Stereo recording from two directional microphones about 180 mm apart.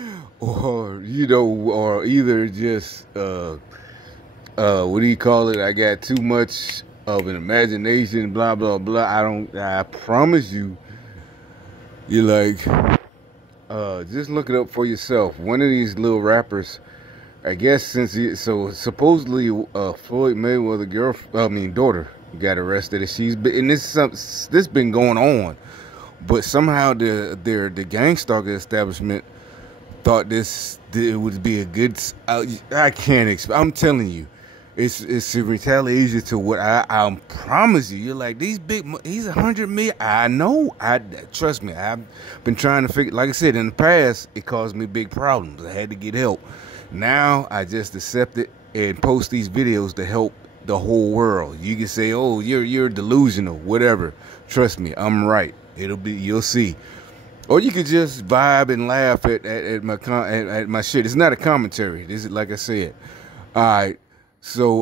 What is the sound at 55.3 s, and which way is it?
Speech, 20° right (ahead or behind).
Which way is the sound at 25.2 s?
45° right (ahead or behind).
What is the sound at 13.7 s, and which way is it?
Speech, 30° right (ahead or behind).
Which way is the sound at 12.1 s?
30° right (ahead or behind).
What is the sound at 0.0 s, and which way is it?
Speech, 30° right (ahead or behind).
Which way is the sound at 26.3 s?
25° right (ahead or behind).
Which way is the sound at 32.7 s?
20° right (ahead or behind).